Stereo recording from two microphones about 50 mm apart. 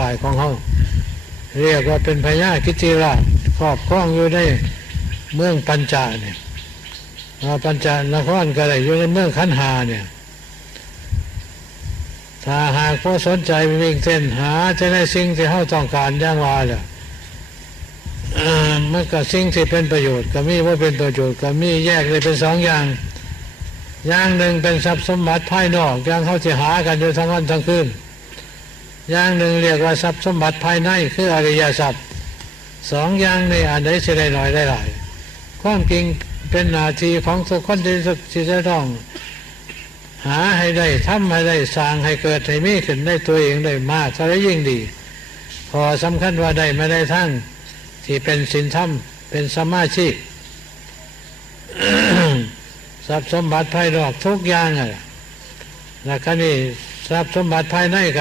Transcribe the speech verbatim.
ฝ่ายของเขาเรียกว่าเป็นพญาคิจิราชครอบครองอยู่ในเมืองปัญจาเนี่ยปัญจานครก็ได้อยู่ในเมืองขันหาเนี่ยถ้าหากผู้สนใจวิ่งเส้นหาจะได้สิ่งที่เขาต้องการอย่างว่าแหละมันก็สิ่งที่เป็นประโยชน์ก็มีว่าเป็นประโยชน์ก็มีแยกเลยเป็นสองอย่างอย่างหนึ่งเป็นทรัพย์สมบัติภายนอกอย่างเขาจะหากันอยู่ทั้งวันทั้งคืนอย่างหนึ่งเรียกว่าทรัพย์สมบัติภายในคืออริยทรัพย์สองอย่างในอันใดจะได้น้อยได้หลายความจริงเป็นหน้าที่ของทุกคนที่จะต้องหาให้ได้ทำให้ได้สร้างให้เกิดให้มีขึ้นได้ตัวเองได้มากเท่าไรยิ่งดีพอสำคัญว่าได้ไม่ได้ทั้งที่เป็นศีลธรรมเป็นสมาธิ ทรัพย์สมบัติภายนอกทุกอย่างอ่ะแล้วก็นี่ทรัพย์สมบัติภายใน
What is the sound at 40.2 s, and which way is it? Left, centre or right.
A man's voice, left.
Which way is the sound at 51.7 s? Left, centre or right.
Centre.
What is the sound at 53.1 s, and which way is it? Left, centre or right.
A man's voice, centre.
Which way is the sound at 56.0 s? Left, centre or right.
Left.